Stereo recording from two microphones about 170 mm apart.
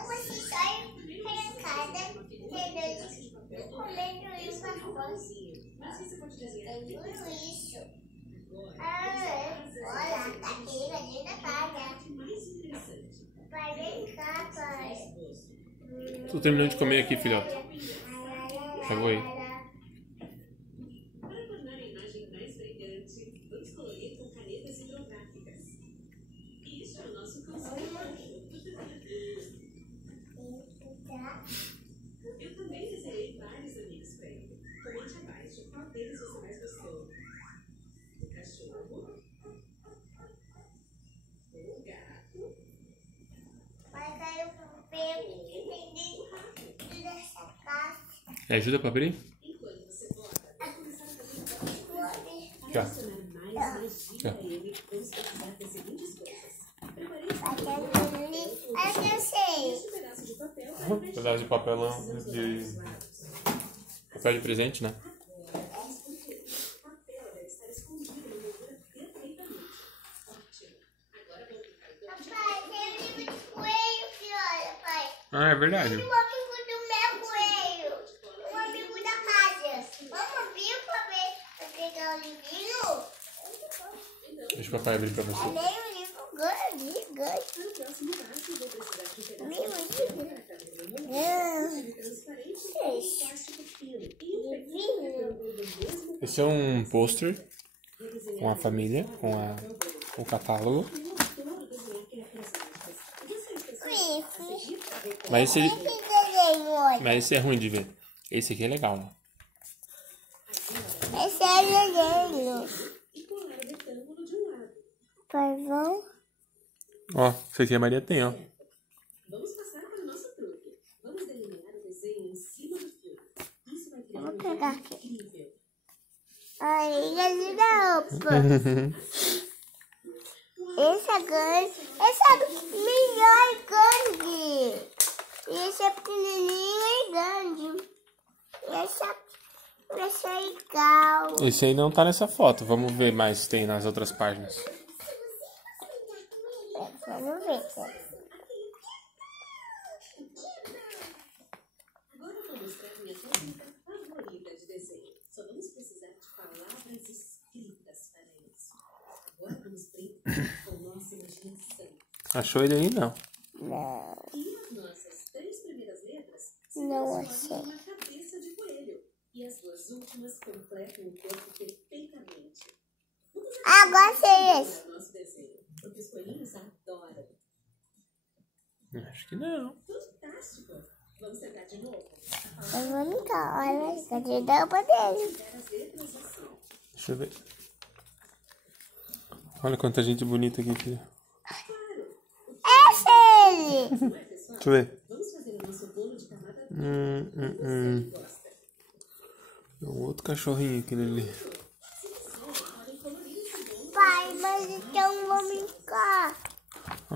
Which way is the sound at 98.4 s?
45° right (ahead or behind).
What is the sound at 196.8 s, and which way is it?
Mantra, 10° right (ahead or behind).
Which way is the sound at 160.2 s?
10° right (ahead or behind).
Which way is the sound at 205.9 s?
5° right (ahead or behind).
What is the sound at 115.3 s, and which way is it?
Speech, 10° right (ahead or behind).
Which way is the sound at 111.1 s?
Centre (ahead or behind).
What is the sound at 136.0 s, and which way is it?
A child's voice, 15° right (ahead or behind).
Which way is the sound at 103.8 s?
20° right (ahead or behind).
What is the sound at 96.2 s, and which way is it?
Speech, 40° right (ahead or behind).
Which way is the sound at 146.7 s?
10° right (ahead or behind).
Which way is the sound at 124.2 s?
10° right (ahead or behind).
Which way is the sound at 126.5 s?
5° right (ahead or behind).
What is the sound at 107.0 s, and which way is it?
Speech, 45° right (ahead or behind).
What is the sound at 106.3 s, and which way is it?
Babbling, 20° right (ahead or behind).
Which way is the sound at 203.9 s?
5° right (ahead or behind).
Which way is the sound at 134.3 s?
5° right (ahead or behind).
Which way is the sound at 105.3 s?
40° right (ahead or behind).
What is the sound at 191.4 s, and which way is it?
Cough, centre (ahead or behind).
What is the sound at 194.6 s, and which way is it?
Speech, centre (ahead or behind).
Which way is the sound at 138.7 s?
15° right (ahead or behind).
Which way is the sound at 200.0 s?
5° right (ahead or behind).